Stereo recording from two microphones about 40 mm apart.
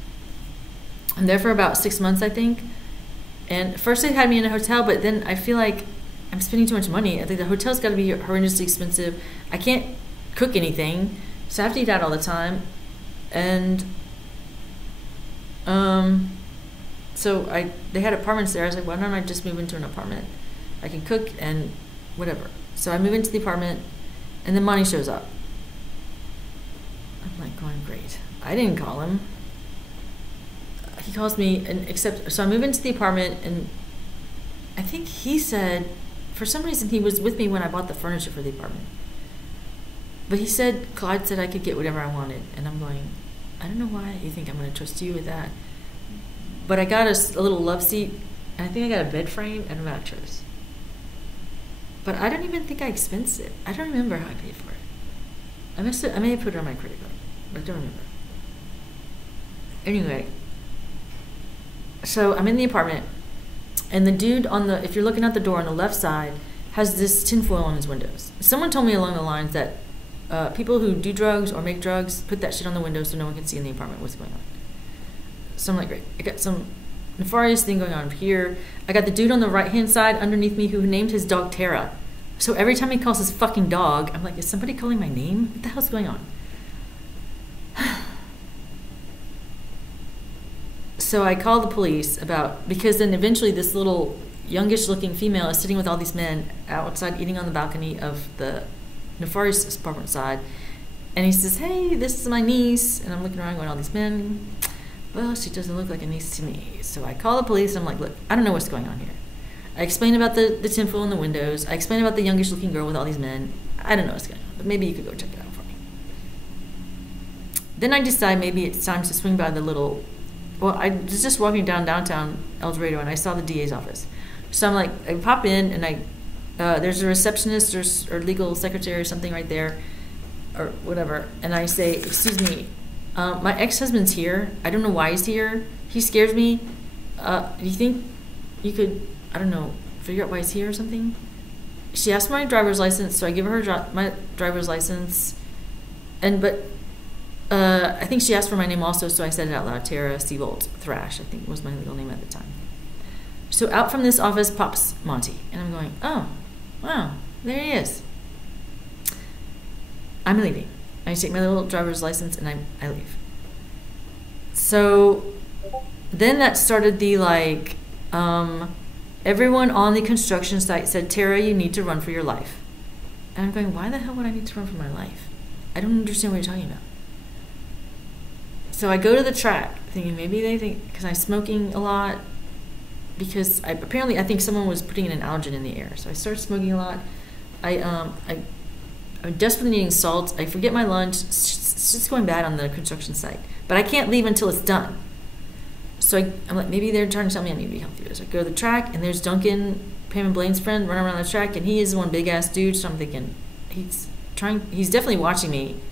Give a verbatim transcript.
I'm there for about six months, I think. And first they had me in a hotel, but then I feel like I'm spending too much money. I think the hotel's got to be horrendously expensive. I can't cook anything, so I have to eat out all the time. And um, so I they had apartments there. I was like, why don't I just move into an apartment? I can cook and whatever. So I move into the apartment, and then Monty shows up. I'm like, going, great. I didn't call him. He calls me, and except, so I move into the apartment, and I think he said, for some reason, he was with me when I bought the furniture for the apartment. But he said, Clyde said I could get whatever I wanted. And I'm going, I don't know why you think I'm going to trust you with that. But I got a, a little love seat, and I think I got a bed frame and a mattress. But I don't even think I expensed it. I don't remember how I paid for it. I must have, I may have put it on my credit card, but I don't remember. Anyway, so I'm in the apartment, and the dude on the, if you're looking out the door on the left side, has this tinfoil on his windows. Someone told me along the lines that uh, people who do drugs or make drugs put that shit on the window so no one can see in the apartment what's going on. So I'm like, great. I got some nefarious thing going on here. I got the dude on the right-hand side underneath me who named his dog Tara. So every time he calls his fucking dog, I'm like, is somebody calling my name? What the hell's going on? So I called the police about, because then eventually this little youngish looking female is sitting with all these men outside eating on the balcony of the nefarious apartment side. And he says, hey, this is my niece. And I'm looking around going, all these men. Well, she doesn't look like a niece to me. So I call the police. I'm like, look, I don't know what's going on here. I explain about the, the tinfoil in the windows. I explain about the youngish looking girl with all these men. I don't know what's going on, but maybe you could go check it out for me. Then I decide maybe it's time to swing by the little, well, I was just walking down downtown El Dorado and I saw the D A's office. So I'm like, I pop in and I, uh, there's a receptionist or, or legal secretary or something right there or whatever. And I say, excuse me, um, my ex-husband's here. I don't know why he's here. He scares me. Uh, do you think you could, I don't know, figure out why he's here or something? She asked for my driver's license, so I give her her my driver's license. And, but, uh, I think she asked for my name also, so I said it out loud. Tara Seabolt Thrash, I think was my legal name at the time. So out from this office pops Monty. And I'm going, oh, wow, there he is. I'm leaving. I take my little driver's license and I, I leave. So then that started the, like, um, everyone on the construction site said, Tara, you need to run for your life. And I'm going, why the hell would I need to run for my life? I don't understand what you're talking about. So I go to the track thinking maybe they think, because I'm smoking a lot, because I, apparently I think someone was putting in an allergen in the air. So I start smoking a lot. I, um, I, I'm desperately needing salt. I forget my lunch. It's just, it's just going bad on the construction site. But I can't leave until it's done. So I, I'm like, maybe they're trying to tell me I need to be healthier. So I go to the track, and there's Duncan, Pam and Blaine's friend, running around the track, and he is one big-ass dude. So I'm thinking, he's trying, he's definitely watching me.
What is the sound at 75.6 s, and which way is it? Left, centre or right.
Speech, centre.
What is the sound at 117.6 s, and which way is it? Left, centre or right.
A woman's voice, centre.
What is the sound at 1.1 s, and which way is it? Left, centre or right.
A woman's voice, centre.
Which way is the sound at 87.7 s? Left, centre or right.
Centre.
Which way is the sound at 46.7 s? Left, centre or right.
Centre.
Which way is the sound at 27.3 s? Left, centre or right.
Centre.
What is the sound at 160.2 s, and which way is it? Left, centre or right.
A woman's voice, centre.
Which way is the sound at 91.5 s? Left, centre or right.
Centre.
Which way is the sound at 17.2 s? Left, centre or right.
Centre.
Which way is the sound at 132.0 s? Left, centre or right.
Left.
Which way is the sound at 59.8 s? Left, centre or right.
Centre.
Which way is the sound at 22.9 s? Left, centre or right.
Centre.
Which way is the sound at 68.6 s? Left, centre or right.
Centre.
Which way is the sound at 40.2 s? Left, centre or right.
Centre.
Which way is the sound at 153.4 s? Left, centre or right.
Centre.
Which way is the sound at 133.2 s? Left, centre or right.
Centre.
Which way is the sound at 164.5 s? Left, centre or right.
Centre.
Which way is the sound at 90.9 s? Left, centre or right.
Centre.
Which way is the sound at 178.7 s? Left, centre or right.
Centre.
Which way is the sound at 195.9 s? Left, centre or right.
Centre.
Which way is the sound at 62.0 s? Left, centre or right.
Centre.